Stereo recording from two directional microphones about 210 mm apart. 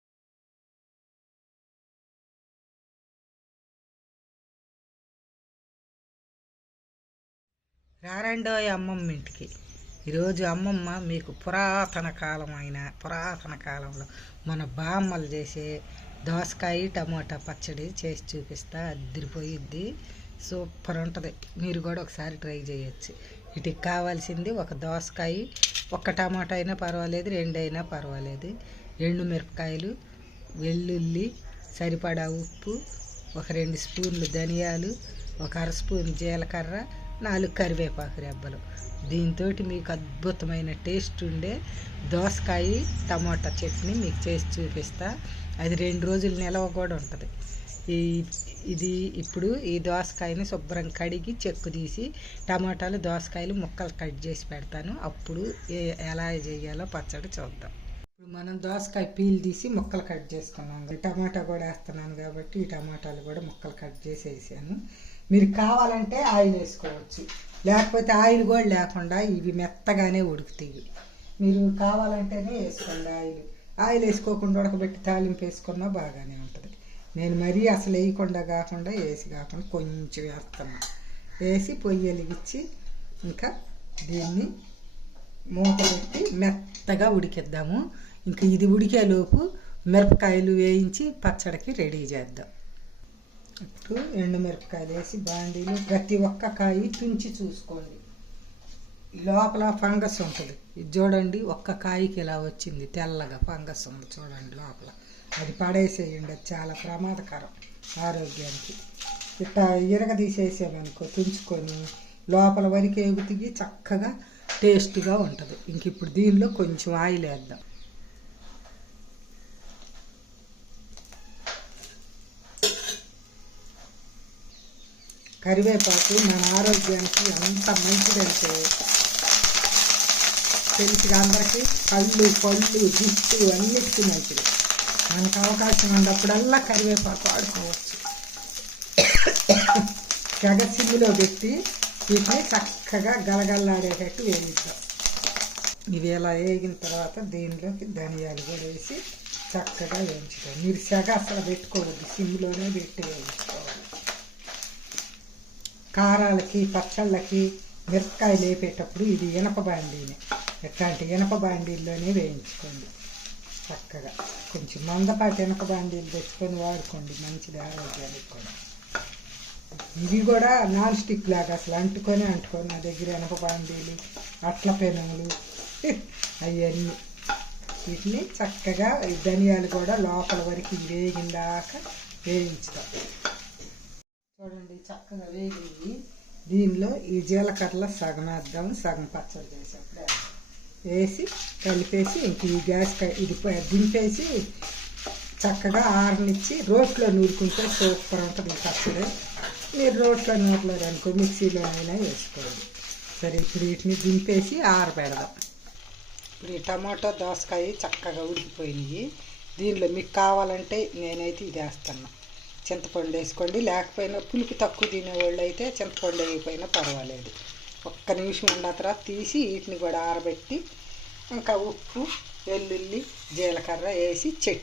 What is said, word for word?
రారండోయ్ అమ్మమ్మ ఇంటికి. ఈరోజు అమ్మమ్మ మీకు పురాతన కాలమైన పురాతన కాలంలో మన బామ్మలు చేసే దోసకాయ టమోటా పచ్చడి చేసి చూపిస్తా. అదిరిపోయిద్ది, సూపర్ ఉంటుంది. మీరు కూడా ఒకసారి ట్రై చేయొచ్చు. వీటికి కావాల్సింది ఒక దోసకాయ, ఒక టమాటా అయినా పర్వాలేదు, రెండైనా పర్వాలేదు, ఎండు మిరపకాయలు, వెల్లుల్లి, సరిపడా ఉప్పు, ఒక రెండు స్పూన్లు ధనియాలు, ఒక అర స్పూన్ జీలకర్ర, నాలుగు కరివేపాకు రెబ్బలు. దీంతో మీకు అద్భుతమైన టేస్ట్ ఉండే దోసకాయ టమాటా చట్నీ మీకు చేసి చూపిస్తా. అది రెండు రోజులు నిలవ కూడా ఉంటుంది. ఈ ఇది ఇప్పుడు ఈ దోసకాయని శుభ్రం కడిగి చెక్కు తీసి టమాటాలు దోసకాయలు ముక్కలు కట్ చేసి పెడతాను. అప్పుడు ఎలా చేయాలో పచ్చడి చూద్దాం. ఇప్పుడు మనం దోసకాయ పీల్ తీసి ముక్కలు కట్ చేసుకున్నాం. టమాటా కూడా వేస్తున్నాను కాబట్టి ఈ టమాటాలు కూడా ముక్కలు కట్ చేసి వేసాను. మీరు కావాలంటే ఆయిల్ వేసుకోవచ్చు, లేకపోతే ఆయిల్ కూడా లేకుండా ఇవి మెత్తగానే ఉడుకుతాయి. మీరు కావాలంటేనే వేసుకోండి ఆయిల్. ఆయిల్ వేసుకోకుండా ఉడకబెట్టి తాలింపు వేసుకున్నా బాగానే ఉంటుంది. నేను మరీ అసలు వేయకుండా కాకుండా వేసి కాకుండా కొంచెం వేస్తున్నా. వేసి పొయ్యి వెలిగించి ఇంకా దీన్ని మూత పెట్టి మెత్తగా ఉడికిద్దాము. ఇంకా ఇది ఉడికేలోపు మిరపకాయలు వేయించి పచ్చడికి రెడీ చేద్దాం. ఇప్పుడు ఎండు మిరపకాయలు వేసి బాండీలు ప్రతి ఒక్క కాయ తుంచి చూసుకోండి. లోపల ఫంగస్ ఉంటుంది. ఇది చూడండి, ఒక్క కాయకి ఇలా వచ్చింది, తెల్లగా ఫంగస్ ఉంది చూడండి లోపల. అది పడేసేయండి, అది చాలా ప్రమాదకరం ఆరోగ్యానికి. ఇట్లా ఇరగ తీసేసామనుకో తుంచుకొని లోపల వరకు ఎగుతికి చక్కగా టేస్ట్గా ఉంటుంది. ఇంక ఇప్పుడు దీనిలో కొంచెం ఆయిల్ వేద్దాం. కరివేపాకు మన ఆరోగ్యానికి ఎంత మంచిదంటే తెలిసిగా అందరికీ కళ్ళు పళ్ళు జుట్టు అన్నిటికీ మంచిది. మనకు అవకాశం ఉన్నప్పుడల్లా కరివేపాకు వాడుకోవచ్చు. తెగ సిమ్ములో పెట్టి వీటిని చక్కగా గలగల్లాడేటట్టు వేయిద్దాం. ఇవి ఇలా వేగిన తర్వాత దీనిలోకి ధనియాలు కూడా వేసి చక్కగా వేయించుతాం. మీరు సెగ అసలు పెట్టుకోవద్దు, సిమ్లోనే పెట్టి వేయించుకోవాలి. కారాలకి పచ్చళ్ళకి మిరపకాయలు వేపేటప్పుడు ఇది ఇనప బాండీనే, ఎట్లాంటి ఇనప బాండీల్లోనే వేయించుకోండి చక్కగా. కొంచెం మందపాటి ఇనప బాండీలు తెచ్చుకొని వాడుకోండి, మంచిది ఆరోగ్యానికి కూడా. ఇవి కూడా నాన్ స్టిక్ లాగా అసలు అంటుకొని అంటుకొని నా దగ్గర ఇనప బాండీలు, అట్ల పెనములు అవన్నీ. వీటిని చక్కగా ధనియాలు కూడా లోపల వరకు వేగిందాక వేయించుతాం. చూడండి చక్కగా వేగి దీనిలో ఈ జీలకర్రలో సగం వేద్దాం, సగం పచ్చడి చేసేప్పుడు వేసి కలిపేసి ఇంక ఈ గ్యాస్ ఇది దింపేసి చక్కగా ఆరనిచ్చి రోట్లో నూరుకుంటే సూపర్ ఉంటుంది పచ్చడి. మీరు రోట్లో నూరలేదు అనుకో మిక్సీలోనైనా వేసుకోండి. సరే ఇప్పుడు వీటిని దింపేసి ఆరబెడదాం. ఇప్పుడు ఈ టమాటో దోసకాయ చక్కగా ఉడికిపోయినాయి. దీనిలో మీకు కావాలంటే నేనైతే ఇది వేస్తాను, చింతపండు వేసుకోండి. లేకపోయినా పులుపు తక్కువ తినేవాళ్ళు అయితే చింతపండు వేయకపోయినా పర్వాలేదు. ఒక్క నిమిషం ఉన్న తర్వాత తీసి వీటిని కూడా ఆరబెట్టి ఇంకా ఉప్పు, వెల్లుల్లి, జీలకర్ర వేసి చెట్టు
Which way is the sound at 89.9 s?
55° right (ahead or behind).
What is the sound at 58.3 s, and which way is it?
Speech, 50° right (ahead or behind).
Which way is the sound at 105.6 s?
50° right (ahead or behind).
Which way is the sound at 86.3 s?
50° right (ahead or behind).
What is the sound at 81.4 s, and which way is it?
Speech, 55° right (ahead or behind).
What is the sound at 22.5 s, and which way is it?
Speech, centre (ahead or behind).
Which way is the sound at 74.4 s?
45° right (ahead or behind).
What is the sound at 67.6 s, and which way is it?
Speech, 40° right (ahead or behind).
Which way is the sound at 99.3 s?
55° right (ahead or behind).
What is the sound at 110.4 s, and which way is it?
Speech, 40° right (ahead or behind).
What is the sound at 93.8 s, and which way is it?
Speech, 50° right (ahead or behind).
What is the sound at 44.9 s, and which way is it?
Speech, centre (ahead or behind).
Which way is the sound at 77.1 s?
40° right (ahead or behind).